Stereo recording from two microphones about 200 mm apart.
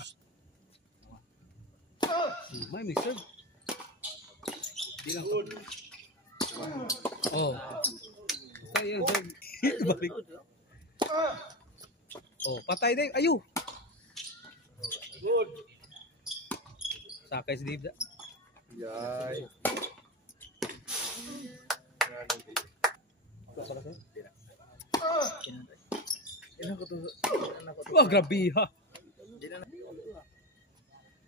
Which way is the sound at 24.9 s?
20° left (ahead or behind).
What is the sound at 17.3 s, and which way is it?
Speech, 55° left (ahead or behind).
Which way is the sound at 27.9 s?
55° left (ahead or behind).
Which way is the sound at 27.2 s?
5° right (ahead or behind).